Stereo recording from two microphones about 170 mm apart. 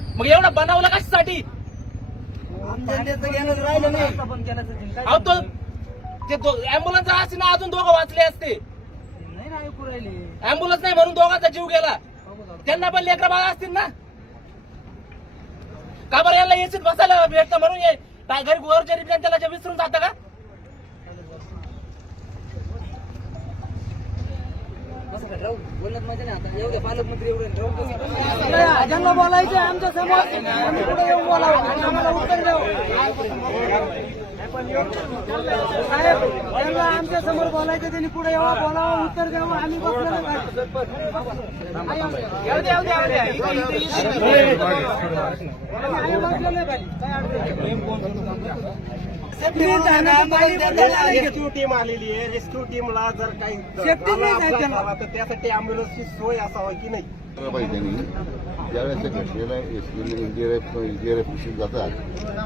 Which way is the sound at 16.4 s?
Centre (ahead or behind).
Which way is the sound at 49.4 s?
35° right (ahead or behind).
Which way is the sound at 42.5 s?
Centre (ahead or behind).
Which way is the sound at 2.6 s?
50° left (ahead or behind).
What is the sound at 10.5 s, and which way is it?
A man's voice, centre (ahead or behind).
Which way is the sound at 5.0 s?
Centre (ahead or behind).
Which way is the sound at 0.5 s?
Centre (ahead or behind).